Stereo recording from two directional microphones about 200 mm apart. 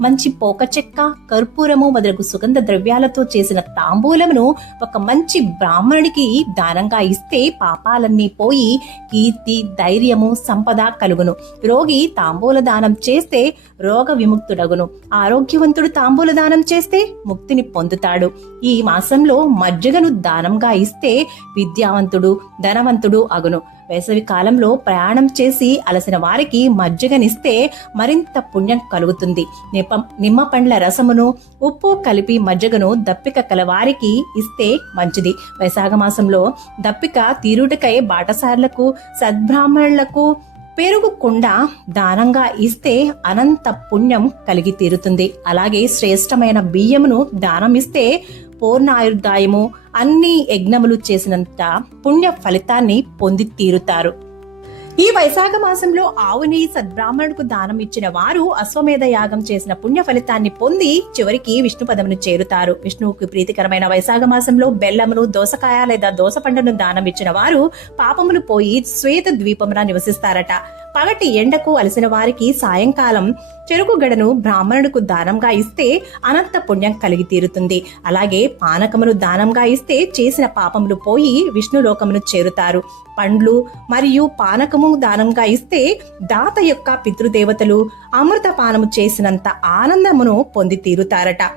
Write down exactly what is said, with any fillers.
మంచి పోక చెక్క, కర్పూరము మొదలగు సుగంధ ద్రవ్యాలతో చేసిన తాంబూలమును ఒక మంచి బ్రాహ్మణుడికి దానంగా ఇస్తే పాపాలన్నీ పోయి కీర్తి, ధైర్యము, సంపద కలుగును. రోగి తాంబూల దానం చేస్తే రోగ విముక్తుడగును. ఆరోగ్యవంతుడు తాంబూల దానం చేస్తే ముక్తిని పొందుతాడు. ఈ మాసంలో మజ్జిగను దానంగా ఇస్తే విద్యావంతుడు, ధనవంతుడు అగును. వేసవి కాలంలో ప్రయాణం చేసి అలసిన వారికి మజ్జిగనిస్తే మరింత పుణ్యం కలుగుతుంది. నిమ్మ పండ్ల రసమును, ఉప్పు కలిపి మజ్జిగను దప్పిక కలవారికి ఇస్తే మంచిది. వైశాఖ మాసంలో దప్పిక తీరుటకై బాటసార్లకు, సద్బ్రాహ్మణులకు పెరుగు కుండ దానంగా ఇస్తే అనంత పుణ్యం కలిగి తీరుతుంది. అలాగే శ్రేష్టమైన బియ్యమును దానం ఇస్తే పూర్ణాయుర్దాయము, అన్ని యజ్ఞములు చేసినంత పుణ్య ఫలితాన్ని పొంది తీరుతారు. ఈ వైశాఖ మాసంలో ఆవుని సద్బ్రాహ్మణుడికి దానం ఇచ్చిన వారు అశ్వమేధ యాగం చేసిన పుణ్య ఫలితాన్ని పొంది చివరికి విష్ణు పదమును చేరుతారు. విష్ణువుకి ప్రీతికరమైన వైశాఖ మాసంలో బెల్లమును, దోసకాయ లేదా దోస పండును దానం ఇచ్చిన వారు పాపములు పోయి శ్వేత ద్వీపమున నివసిస్తారట. పగటి ఎండకు అలసిన వారికి సాయంకాలం చెరుకు గడను బ్రాహ్మణుడికి దానంగా ఇస్తే అనంత పుణ్యం కలిగి తీరుతుంది. అలాగే పానకమును దానంగా ఇస్తే చేసిన పాపములు పోయి విష్ణులోకమును చేరుతారు. పండ్లు మరియు పానకము దానంగా ఇస్తే దాత యొక్క పితృదేవతలు అమృత పానము చేసినంత ఆనందమును పొంది తీరుతారట.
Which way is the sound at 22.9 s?
45° right (ahead or behind).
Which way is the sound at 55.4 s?
40° right (ahead or behind).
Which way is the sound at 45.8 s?
45° right (ahead or behind).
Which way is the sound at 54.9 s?
15° right (ahead or behind).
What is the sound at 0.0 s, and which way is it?
Speech, 40° right (ahead or behind).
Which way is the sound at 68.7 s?
50° right (ahead or behind).